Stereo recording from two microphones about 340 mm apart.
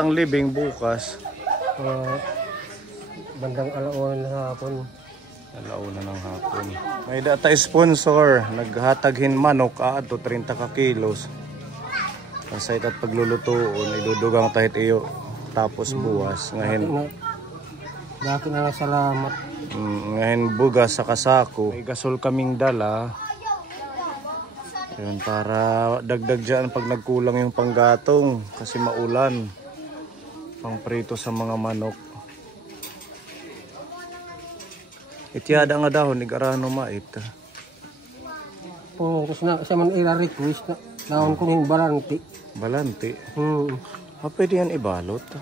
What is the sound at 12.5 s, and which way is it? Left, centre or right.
Speech, centre.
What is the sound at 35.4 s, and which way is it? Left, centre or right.
Speech, centre.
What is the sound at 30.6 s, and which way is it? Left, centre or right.
Speech, centre.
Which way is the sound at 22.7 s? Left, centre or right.
Centre.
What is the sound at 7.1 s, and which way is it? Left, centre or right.
Speech, centre.